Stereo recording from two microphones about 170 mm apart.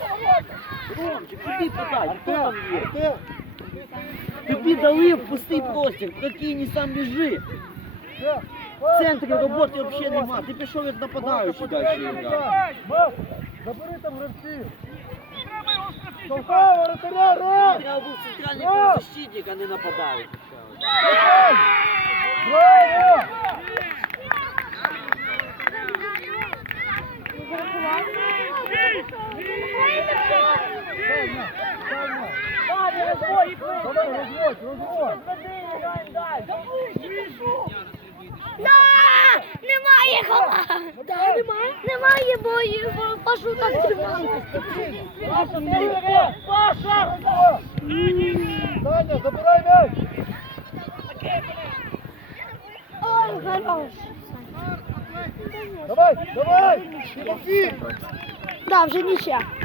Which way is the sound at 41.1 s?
60° left (ahead or behind).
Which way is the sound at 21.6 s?
45° right (ahead or behind).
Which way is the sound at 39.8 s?
30° right (ahead or behind).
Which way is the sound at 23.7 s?
55° right (ahead or behind).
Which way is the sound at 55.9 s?
55° left (ahead or behind).